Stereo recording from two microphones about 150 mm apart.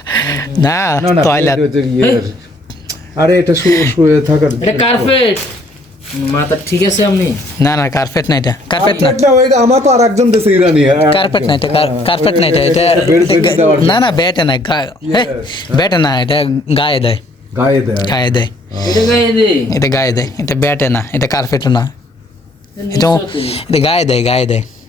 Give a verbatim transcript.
না টয়লেট আরে এটা শুয়ে থাকার এটা কার্পেট মাথা ঠিক আছে আপনি না না কার্পেট না এটা কার্পেট না ওইটা আমার তো আরেকজন দেশে ইরানি কার্পেট না এটা কার্পেট না এটা এটা না না বেড না বেড না এটা গায়ে দেয় গায়ে দেয় গায়ে দেয় এটা গায়ে দেয় এটা গায়ে দেয় এটা বেড না এটা কার্পেট না এটা এটা গায়ে দেয় গায়ে দেয়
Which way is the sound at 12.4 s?
45° left (ahead or behind).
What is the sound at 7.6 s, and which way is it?
Speech, 20° left (ahead or behind).